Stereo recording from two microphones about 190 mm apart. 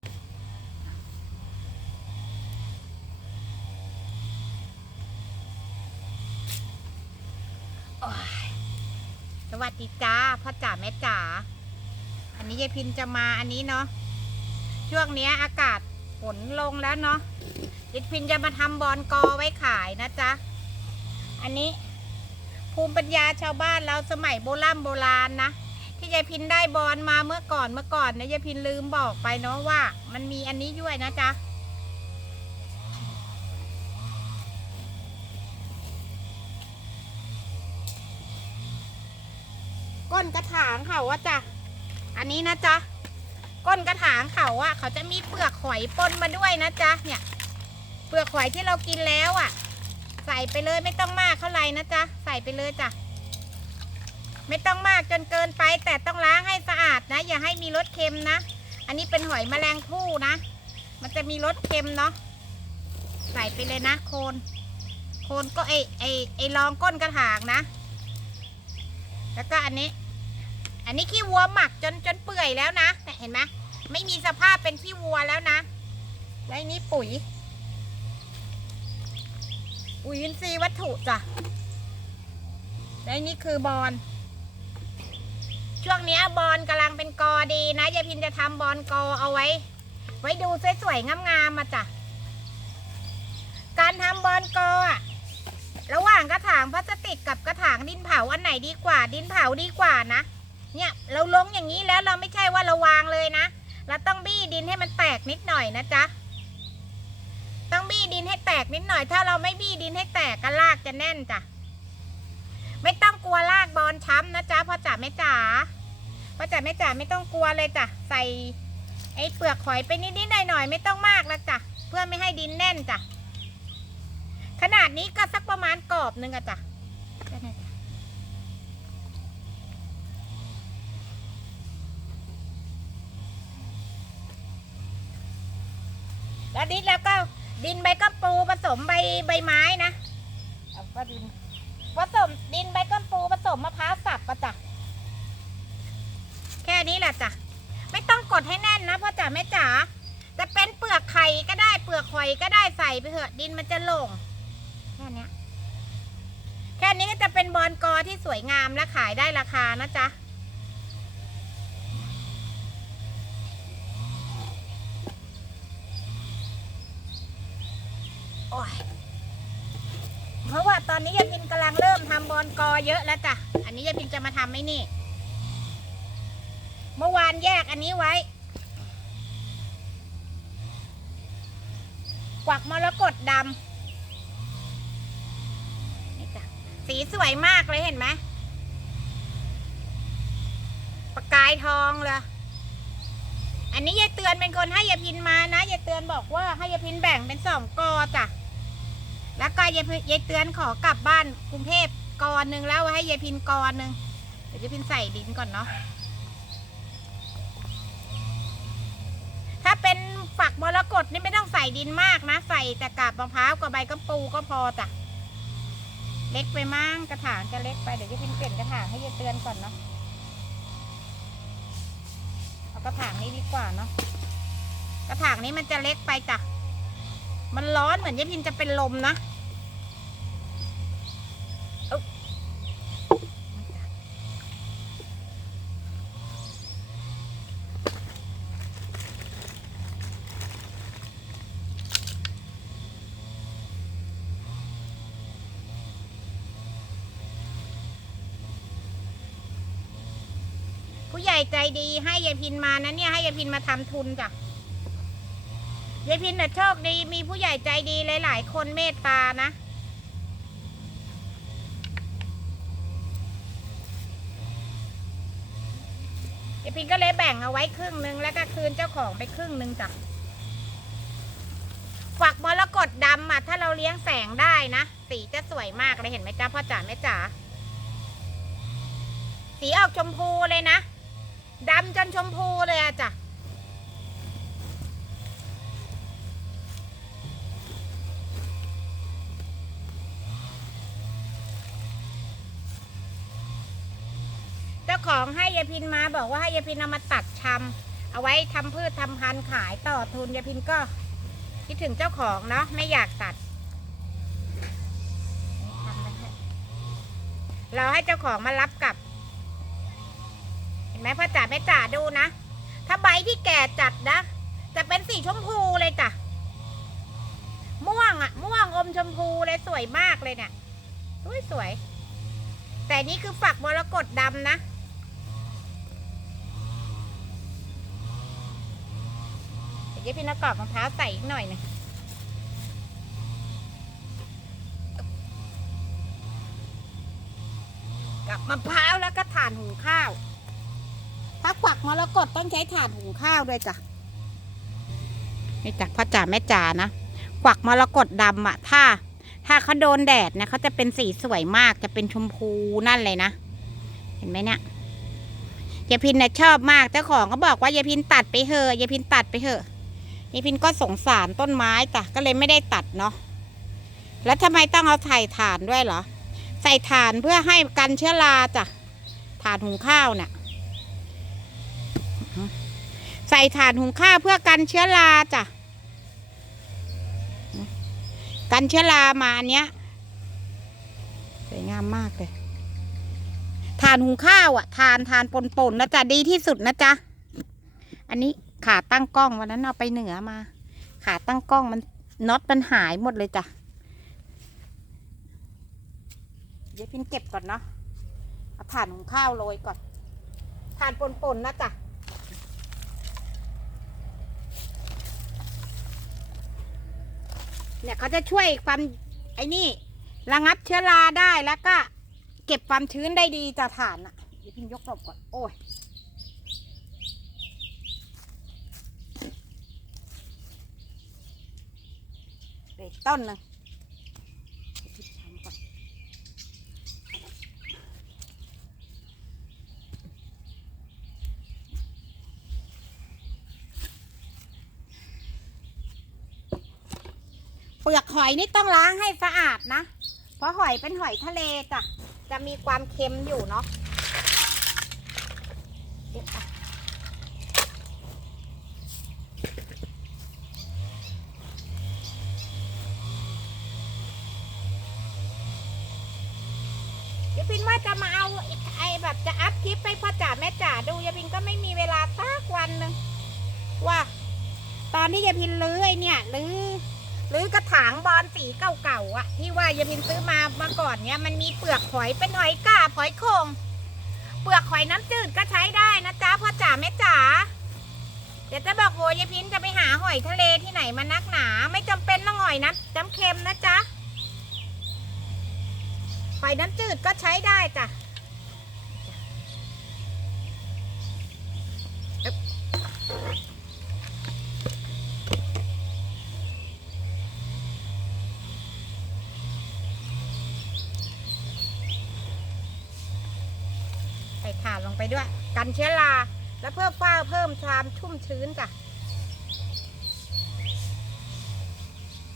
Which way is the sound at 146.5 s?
Centre (ahead or behind).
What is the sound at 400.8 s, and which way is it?
Speech, 20° left (ahead or behind).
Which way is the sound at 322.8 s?
Centre (ahead or behind).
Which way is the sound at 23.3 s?
Centre (ahead or behind).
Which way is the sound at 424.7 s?
30° right (ahead or behind).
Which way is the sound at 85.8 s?
5° right (ahead or behind).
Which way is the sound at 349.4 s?
5° left (ahead or behind).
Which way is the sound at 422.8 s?
15° right (ahead or behind).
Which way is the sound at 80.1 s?
Centre (ahead or behind).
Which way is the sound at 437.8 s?
35° right (ahead or behind).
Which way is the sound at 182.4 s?
5° right (ahead or behind).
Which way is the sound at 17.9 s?
5° left (ahead or behind).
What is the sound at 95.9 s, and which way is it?
Speech, centre (ahead or behind).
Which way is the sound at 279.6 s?
Centre (ahead or behind).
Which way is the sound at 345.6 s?
5° left (ahead or behind).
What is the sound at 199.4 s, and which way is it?
A woman's voice, 5° right (ahead or behind).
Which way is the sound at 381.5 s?
5° right (ahead or behind).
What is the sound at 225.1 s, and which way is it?
Speech, centre (ahead or behind).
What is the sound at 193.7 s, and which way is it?
A woman's voice, centre (ahead or behind).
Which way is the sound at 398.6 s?
15° left (ahead or behind).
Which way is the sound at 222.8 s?
10° left (ahead or behind).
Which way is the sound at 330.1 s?
Centre (ahead or behind).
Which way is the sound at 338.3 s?
Centre (ahead or behind).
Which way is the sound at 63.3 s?
5° left (ahead or behind).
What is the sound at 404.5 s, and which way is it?
Vehicle, 25° left (ahead or behind).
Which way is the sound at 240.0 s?
10° left (ahead or behind).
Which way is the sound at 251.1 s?
Centre (ahead or behind).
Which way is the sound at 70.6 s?
Centre (ahead or behind).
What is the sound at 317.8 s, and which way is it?
Speech, centre (ahead or behind).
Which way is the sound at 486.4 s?
15° right (ahead or behind).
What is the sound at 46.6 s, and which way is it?
Speech, centre (ahead or behind).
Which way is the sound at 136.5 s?
Centre (ahead or behind).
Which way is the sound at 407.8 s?
5° left (ahead or behind).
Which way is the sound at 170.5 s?
15° left (ahead or behind).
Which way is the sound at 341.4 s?
20° left (ahead or behind).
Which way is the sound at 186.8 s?
Centre (ahead or behind).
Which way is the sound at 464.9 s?
10° right (ahead or behind).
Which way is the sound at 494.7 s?
30° right (ahead or behind).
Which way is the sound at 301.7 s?
Centre (ahead or behind).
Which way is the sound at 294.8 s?
Centre (ahead or behind).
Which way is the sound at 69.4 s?
Centre (ahead or behind).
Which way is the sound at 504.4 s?
Centre (ahead or behind).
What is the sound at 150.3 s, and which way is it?
Speech, 5° right (ahead or behind).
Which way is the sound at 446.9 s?
10° right (ahead or behind).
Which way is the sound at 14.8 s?
Centre (ahead or behind).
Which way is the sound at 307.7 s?
Centre (ahead or behind).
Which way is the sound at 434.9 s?
40° right (ahead or behind).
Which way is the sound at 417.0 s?
25° left (ahead or behind).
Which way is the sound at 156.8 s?
Centre (ahead or behind).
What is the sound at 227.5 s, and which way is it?
Speech, centre (ahead or behind).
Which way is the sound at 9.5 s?
5° left (ahead or behind).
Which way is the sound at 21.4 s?
5° left (ahead or behind).